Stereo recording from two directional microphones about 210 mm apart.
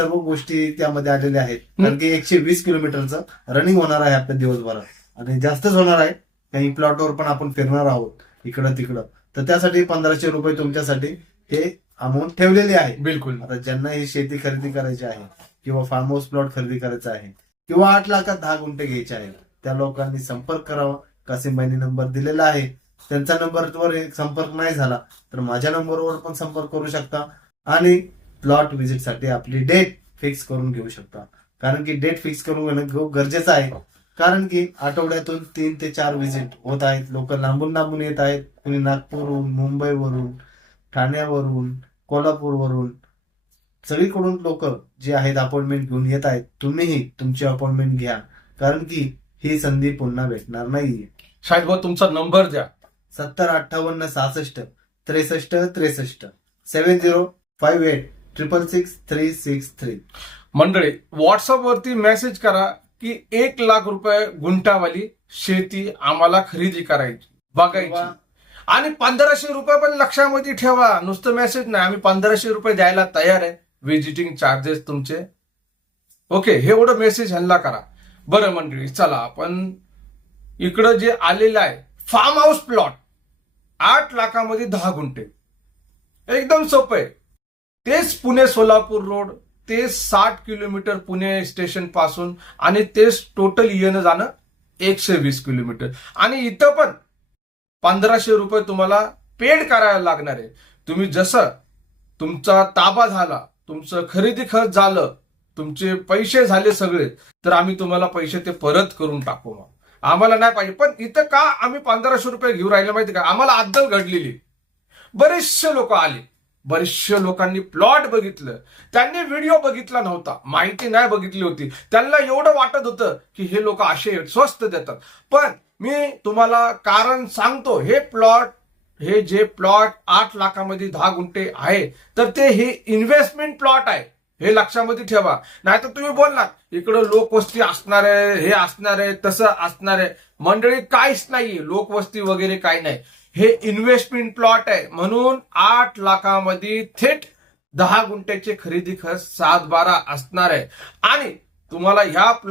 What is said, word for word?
सर्व गोष्टी त्यामध्ये आलेल्या आहेत. कारण की एकशे वीस किलोमीटरचं रनिंग होणार आहे आपल्या दिवसभरात आणि जास्तच होणार आहे. काही प्लॉटवर पण आपण फिरणार आहोत इकडं तिकडं, तर त्यासाठी पंधराशे रुपये तुमच्यासाठी हे अमाऊंट ठेवलेली आहे. बिलकुल. आता ज्यांना ही शेती खरेदी करायची आहे किंवा फार्म हाऊस प्लॉट खरेदी करायचा आहे किंवा आठ लाखात दहा गुंठे घ्यायचे आहे, त्या लोकांनी संपर्क करावा. कासिमबाईंनी नंबर दिलेला आहे, त्यांचा नंबरवर संपर्क नाही झाला तर माझ्या नंबरवर पण संपर्क करू शकता आणि प्लॉट व्हिजिटसाठी आपली डेट फिक्स करून घेऊ शकता. कारण की डेट फिक्स करून घेणं गरजेचं आहे. कारण की आठवड्यातून तीन ते चार व्हिजिट होत आहेत. लोक लांबून लांबून येत आहेत. कुणी नागपूरवरून, मुंबईवरून, ठाण्यावरून, कोल्हापूरवरून, सगळीकडून लोक जे आहेत अपॉइंटमेंट घेऊन येत आहेत. तुम्हीही तुमची अपॉइंटमेंट घ्या, कारण की ही संधी पुन्हा भेटणार नाहीये. शाहिद भाऊ तुमचा नंबर द्या. सत्तर अठ्ठावन्न सहासष्ट त्रेसष्ट त्रेसष्ट seven zero five eight triple six three six three. मंडळी व्हॉट्सअपवरती मेसेज करा की एक लाख रुपये गुंठावाली शेती आम्हाला खरेदी करायची, बघायची. आणि पंधराशे रुपये पण लक्षामध्ये ठेवा. नुसतं मेसेज नाही, आम्ही पंधराशे रुपये द्यायला तयार आहे. व्हिजिटिंग चार्जेस तुमचे ओके, हे एवढं मेसेज ह्यांना करा. बरं मंडळी चला आपण इकडं जे आलेलं आहे फार्म हाऊस प्लॉट आठ लाखामध्ये दहा गुंठे, एकदम सोपं आहे. तेच पुणे सोलापूर रोड, ते साठ किलोमीटर पुणे स्टेशन पासून आणि तेच टोटल येणं जाणं एकशे वीस किलोमीटर. आणि इथं पण पंधराशे रुपये तुम्हाला पेड करायला लागणार आहे. तुम्ही जसं तुमचा ताबा झाला, तुमचं खरेदी खर्च झालं, तुमचे पैसे झाले सगळे, तर आम्ही तुम्हाला पैसे ते परत करून टाकू. मग आम्हाला नाही पाहिजे. पण इथं का आम्ही पंधराशे रुपये घेऊन राहिले माहिती का, आम्हाला अद्दल घडलेली. बरेचसे लोक आले, बरेचशे लोकांनी प्लॉट बघितलं, त्यांनी व्हिडिओ बघितला नव्हता, माहिती नाही बघितली होती. त्यांना एवढं वाटत होतं की हे लोक असे स्वस्त देतात. पण मी तुम्हाला कारण सांगतो, हे प्लॉट हे जे प्लॉट आठ लाखामध्ये दहा गुंठे आहे, तर ते हे इन्व्हेस्टमेंट प्लॉट आहे, हे लक्षामध्ये ठेवा. नाही तर तुम्ही बोलणार इकडं लोकवस्ती असणार आहे, हे असणार आहे, तसं असणार आहे. मंडळी काहीच नाही, लोकवस्ती वगैरे काही नाही. हे इन्व्हेस्टमेंट प्लॉट आहे. म्हणून आठ लाखामध्ये थेट दहा गुंठ्याचे खरेदी खर्च सात बारा असणार आहे. आणि तुम्हाला ह्या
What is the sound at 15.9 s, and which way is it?
Speech, 15° left (ahead or behind).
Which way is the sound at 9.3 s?
15° left (ahead or behind).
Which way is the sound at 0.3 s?
15° left (ahead or behind).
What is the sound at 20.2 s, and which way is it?
Speech, 15° left (ahead or behind).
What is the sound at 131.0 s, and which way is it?
Speech, 5° right (ahead or behind).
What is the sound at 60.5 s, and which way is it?
Speech, centre (ahead or behind).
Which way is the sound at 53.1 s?
15° left (ahead or behind).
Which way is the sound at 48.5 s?
15° left (ahead or behind).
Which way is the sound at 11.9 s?
15° left (ahead or behind).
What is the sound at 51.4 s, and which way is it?
Speech, centre (ahead or behind).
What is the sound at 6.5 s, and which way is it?
Speech, 15° left (ahead or behind).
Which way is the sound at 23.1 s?
15° left (ahead or behind).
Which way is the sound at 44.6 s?
15° left (ahead or behind).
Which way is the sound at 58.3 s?
15° left (ahead or behind).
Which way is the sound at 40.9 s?
15° left (ahead or behind).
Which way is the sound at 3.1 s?
15° left (ahead or behind).